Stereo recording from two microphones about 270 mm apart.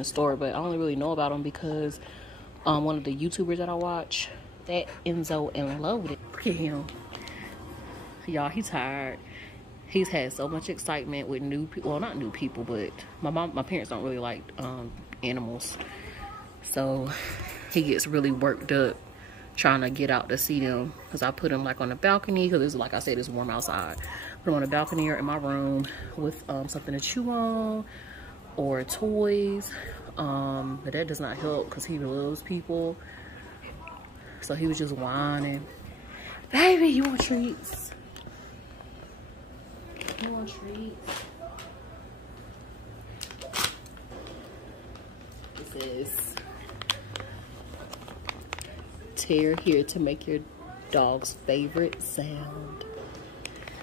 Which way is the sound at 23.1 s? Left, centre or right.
Centre.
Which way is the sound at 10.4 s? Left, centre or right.
Centre.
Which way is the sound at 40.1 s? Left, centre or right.
Left.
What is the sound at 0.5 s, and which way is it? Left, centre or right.
Speech, centre.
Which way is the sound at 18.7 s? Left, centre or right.
Right.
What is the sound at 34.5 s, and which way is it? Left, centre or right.
Speech, centre.